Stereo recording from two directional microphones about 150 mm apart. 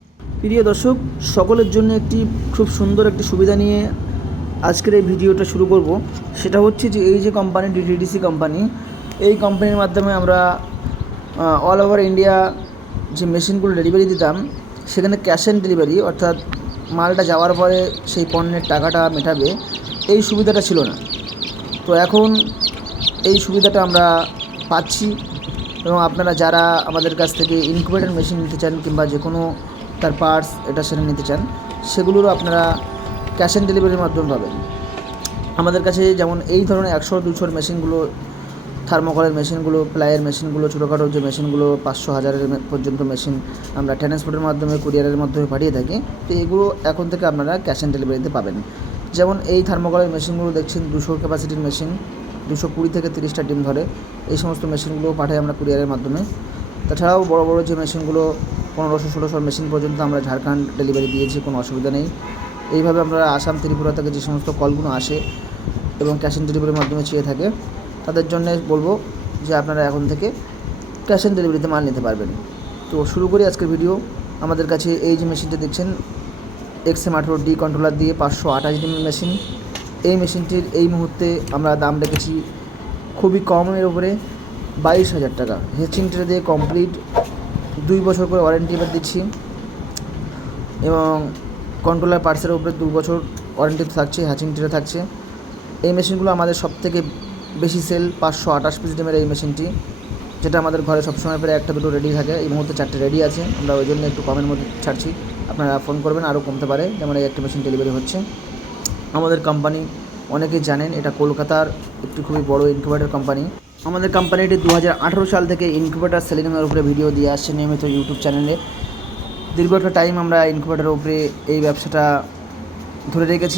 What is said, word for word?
প্রিয় দর্শক, সকলের জন্য একটি খুব সুন্দর একটি সুবিধা নিয়ে আজকের এই ভিডিওটা শুরু করব। সেটা হচ্ছে যে এই যে কোম্পানি ডিটিডিসি কোম্পানি, এই কোম্পানির মাধ্যমে আমরা অল ওভার ইন্ডিয়া যে মেশিনগুলো ডেলিভারি দিতাম, সেখানে ক্যাশ অন ডেলিভারি অর্থাৎ মালটা যাওয়ার পরে সেই পণ্যের টাকাটা মেটাবে, এই সুবিধাটা ছিল না। তো এখন এই সুবিধাটা আমরা পাচ্ছি এবং আপনারা যারা আমাদের কাছ থেকে ইনকিউবেটর মেশিন নিতে চান কিংবা যে কোনো তার পার্টস এটা সেটা নিতে চান, সেগুলোরও আপনারা ক্যাশ অন ডেলিভারির মাধ্যমে পাবেন। আমাদের কাছে যেমন এই ধরনের একশো দুশোর মেশিনগুলো, থার্মোকলের মেশিনগুলো, প্লাইয়ের মেশিনগুলো, ছোটোখাটো যে মেশিনগুলো পাঁচশো হাজারের পর্যন্ত মেশিন আমরা ট্রান্সপোর্টের মাধ্যমে কুরিয়ারের মাধ্যমে পাঠিয়ে থাকি। তো এগুলো এখন থেকে আপনারা ক্যাশ অন ডেলিভারিতে পাবেন। যেমন এই থার্মোকলের মেশিনগুলো দেখছেন, দুশো ক্যাপাসিটির মেশিন, দুশো কুড়ি থেকে তিরিশটা ডিম ধরে, এই সমস্ত মেশিনগুলো পাঠাই আমরা কুরিয়ারের মাধ্যমে। তাছাড়াও বড় বড় যে মেশিনগুলো পনেরোশো ষোলোশো মেশিন পর্যন্ত আমরা ঝাড়খণ্ড ডেলিভারি দিয়েছি, কোনো অসুবিধা নেই। এইভাবে আমরা আসাম ত্রিপুরা থেকে যে সমস্ত কলগুলো আসে এবং ক্যাশ অন ডেলিভারির মাধ্যমে চেয়ে থাকে, তাদের জন্য বলবো যে আপনারা এখন থেকে ক্যাশ অন ডেলিভারিতে মাল নিতে পারবেন। তো শুরু করি আজকের ভিডিও। আমাদের কাছে এই যে মেশিনটা দেখছেন, এক্সএম আঠেরো ডি কন্ট্রোলার দিয়ে পাঁচশো আঠাশ ডিম মেশিন। এই মেশিনটির এই মুহূর্তে আমরা দাম রেখেছি খুবই কমের উপরে, বাইশ হাজার টাকা। হেচিংটা দিয়ে কমপ্লিট, দুই বছর করে ওয়ারেন্টি এবার দিচ্ছি এবং কন্ট্রোলার পার্টসের উপরে দু বছর ওয়ারেন্টি থাকছে, হ্যাচিং ট্রে থাকছে। এই মেশিনগুলো আমাদের সব থেকে বেশি সেল, পাঁচশো আঠাশ পিস ডিমের এই মেশিনটি, যেটা আমাদের ঘরে সবসময় প্রায় একটা দুটো রেডি থাকে। এই মুহূর্তে চারটে রেডি আছে, আমরা ওই জন্য একটু কমের মধ্যে ছাড়ছি। আপনারা ফোন করবেন, আরও কমতে পারে। যেমন এই একটা মেশিন ডেলিভারি হচ্ছে। আমাদের কোম্পানি অনেকেই জানেন, এটা কলকাতার একটি খুবই বড় ইনকিউবেটর কোম্পানি। আমাদের কোম্পানিটি দু হাজার আঠেরো সাল থেকে ইনকিউবেটর সেলিংয়ের উপরে ভিডিও দিয়ে আসছে নিয়মিত ইউটিউব চ্যানেলে। দীর্ঘ একটা টাইম আমরা ইনকিউবেটরের উপরে এই ব্যবসাটা ধরে রেখেছি।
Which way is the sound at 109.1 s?
20° right (ahead or behind).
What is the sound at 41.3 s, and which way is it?
Speech, 20° right (ahead or behind).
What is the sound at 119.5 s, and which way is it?
A man's voice, 20° right (ahead or behind).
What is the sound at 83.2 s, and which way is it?
A man's voice, 20° right (ahead or behind).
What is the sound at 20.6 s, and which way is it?
Speech, 25° right (ahead or behind).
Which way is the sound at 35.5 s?
20° right (ahead or behind).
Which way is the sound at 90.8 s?
20° right (ahead or behind).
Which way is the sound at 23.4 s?
20° right (ahead or behind).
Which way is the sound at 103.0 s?
20° right (ahead or behind).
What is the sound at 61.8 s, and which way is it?
Speech, 25° right (ahead or behind).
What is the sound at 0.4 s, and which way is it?
A man's voice, 10° right (ahead or behind).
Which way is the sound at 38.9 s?
25° right (ahead or behind).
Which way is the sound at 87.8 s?
20° right (ahead or behind).